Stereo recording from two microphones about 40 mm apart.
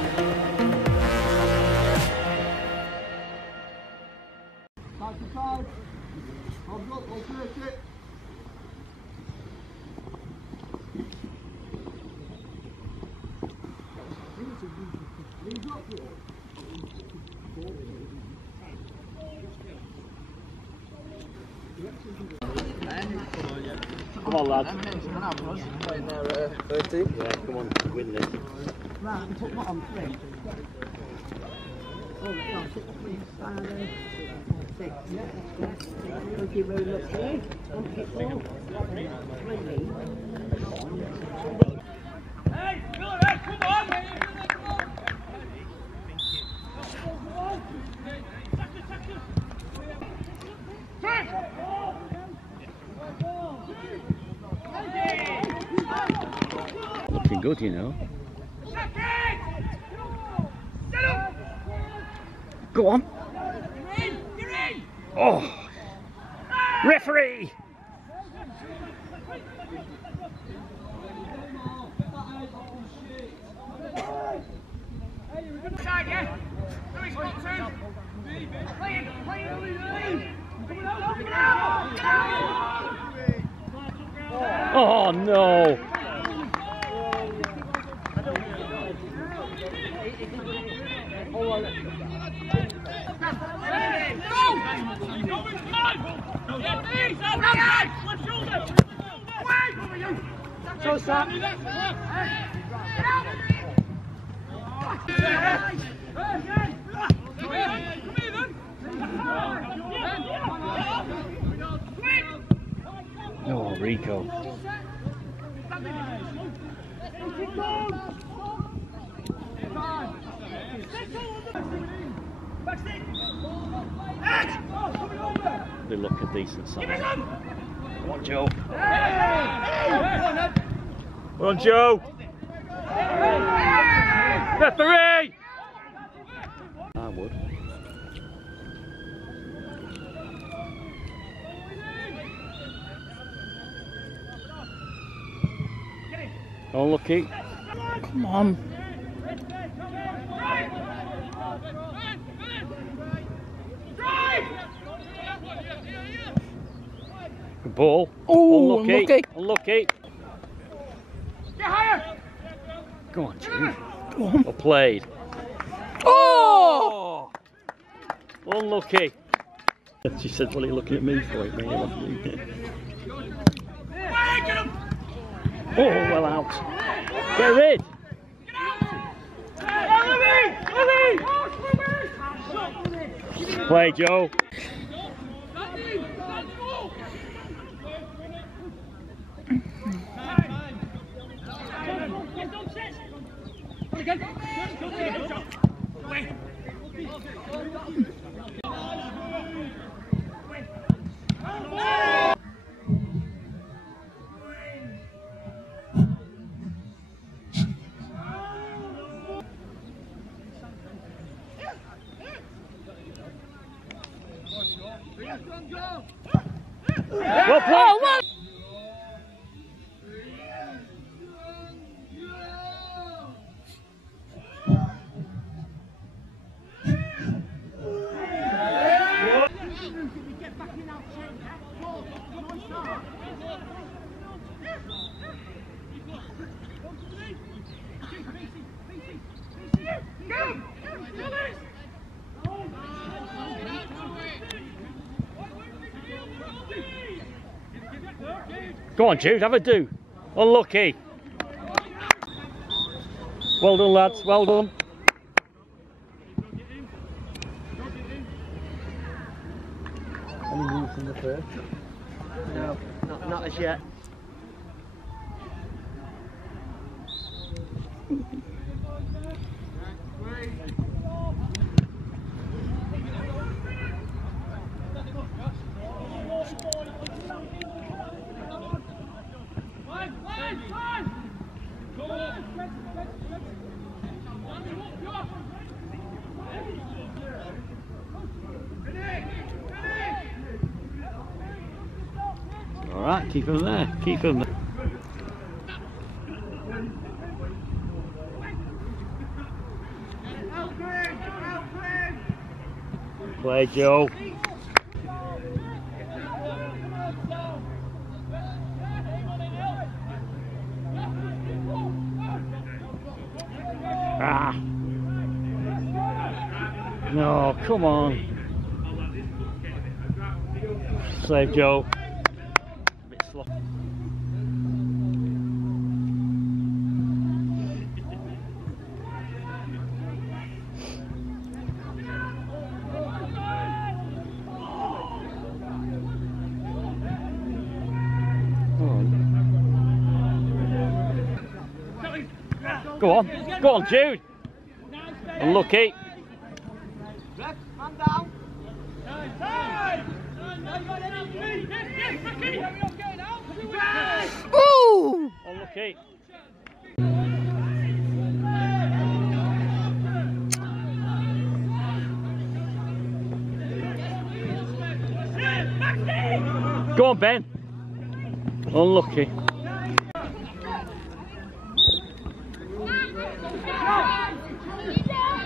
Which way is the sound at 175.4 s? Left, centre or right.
Centre.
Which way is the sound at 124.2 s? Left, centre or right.
Centre.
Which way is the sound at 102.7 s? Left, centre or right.
Left.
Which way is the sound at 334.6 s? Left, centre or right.
Centre.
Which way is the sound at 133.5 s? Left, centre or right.
Right.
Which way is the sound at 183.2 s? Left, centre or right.
Right.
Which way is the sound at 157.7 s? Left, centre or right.
Right.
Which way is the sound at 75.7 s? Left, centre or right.
Centre.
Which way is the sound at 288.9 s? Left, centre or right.
Centre.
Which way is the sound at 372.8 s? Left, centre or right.
Left.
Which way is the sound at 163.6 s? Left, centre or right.
Centre.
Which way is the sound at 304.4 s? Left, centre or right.
Right.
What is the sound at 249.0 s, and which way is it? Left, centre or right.
Speech, right.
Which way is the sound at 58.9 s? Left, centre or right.
Centre.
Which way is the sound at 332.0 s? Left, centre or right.
Centre.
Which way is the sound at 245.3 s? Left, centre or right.
Centre.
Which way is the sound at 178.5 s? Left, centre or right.
Centre.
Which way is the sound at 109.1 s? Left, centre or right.
Centre.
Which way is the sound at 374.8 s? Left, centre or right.
Left.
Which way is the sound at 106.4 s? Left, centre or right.
Left.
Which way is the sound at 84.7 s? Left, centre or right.
Right.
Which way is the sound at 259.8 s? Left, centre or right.
Right.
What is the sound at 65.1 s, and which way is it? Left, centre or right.
Speech, centre.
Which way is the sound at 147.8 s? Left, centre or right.
Centre.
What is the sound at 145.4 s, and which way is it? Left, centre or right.
Emergency vehicle, right.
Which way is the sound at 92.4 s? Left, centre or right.
Centre.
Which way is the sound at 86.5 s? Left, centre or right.
Centre.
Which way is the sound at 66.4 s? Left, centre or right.
Right.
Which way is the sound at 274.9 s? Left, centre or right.
Centre.